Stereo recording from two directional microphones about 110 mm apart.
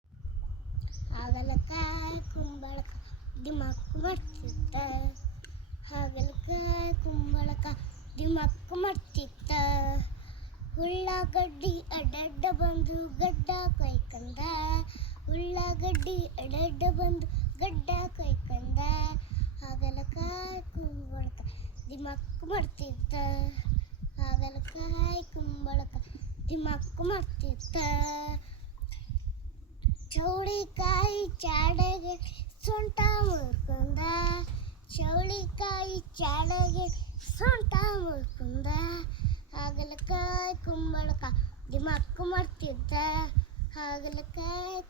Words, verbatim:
ಹಾಗಲಕಾಯಿ ಕುಂಬಳಕಾಯಿ ದಿಮಕ್ಕು ಮಾಡ್ತಿತ್ತ ಹಾಗಲಕಾಯಿ ಕುಂಬಳಕಾಯಿ ದಿಮಕ್ಕು ಮಾಡ್ತಿತ್ತ ಉಳ್ಳಾಗಡ್ಡಿ ಅಡ್ಡಡ್ಡ ಬಂದು ಗಡ್ಡ ಕೊಯ್ಕಂದ ಉಳ್ಳಾಗಡ್ಡಿ ಅಡ್ಡಡ್ಡ ಬಂದು ಗಡ್ಡ ಕೊಯ್ಕಂದ ಹಾಗಲಕಾಯಿ ಕುಂಬಳಕಾಯಿ ದಿಮಕ್ಕು ಮಾಡ್ತಿತ್ತ ಹಾಗಲಕಾಯಿ ಕುಂಬಳಕಾಯಿ ದಿಮಕ್ಕು ಮಾಡ್ತಿತ್ತ ಚೌಳಿಕಾಯಿ ಚಾಡೆಗೆ ಸೊಂಟ ಮುರ್ಕೊಂಡ ಚೌಳಿಕಾಯಿ ಚಾಡೆಗೆ ಸೊಂಟ ಮುರ್ಕೊಂಡ ಹಾಗಲಕಾಯಿ ಕುಂಬಳಕಾಯಿ ದಿಮಕ್ಕು ಮಾಡ್ತಿದ್ದ ಹಾಗಲಕಾಯಿ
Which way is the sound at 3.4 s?
55° left (ahead or behind).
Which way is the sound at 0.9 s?
55° left (ahead or behind).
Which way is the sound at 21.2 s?
60° left (ahead or behind).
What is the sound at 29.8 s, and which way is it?
Child singing, 50° left (ahead or behind).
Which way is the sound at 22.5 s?
60° left (ahead or behind).